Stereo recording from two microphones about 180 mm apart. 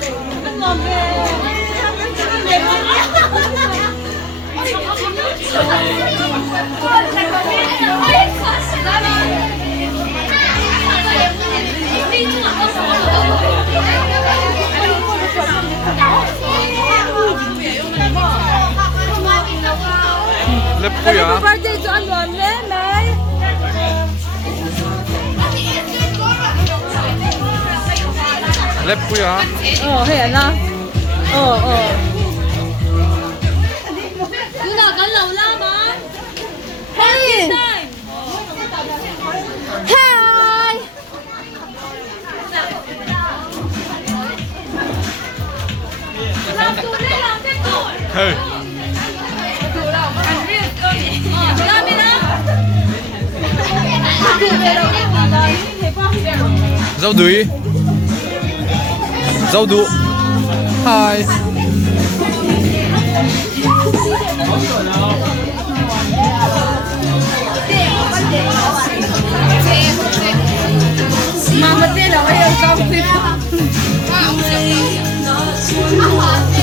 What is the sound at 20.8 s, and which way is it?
Speech, 10° right (ahead or behind).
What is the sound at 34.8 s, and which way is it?
Children playing, 55° left (ahead or behind).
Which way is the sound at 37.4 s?
30° left (ahead or behind).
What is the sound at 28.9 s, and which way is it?
Speech, 5° right (ahead or behind).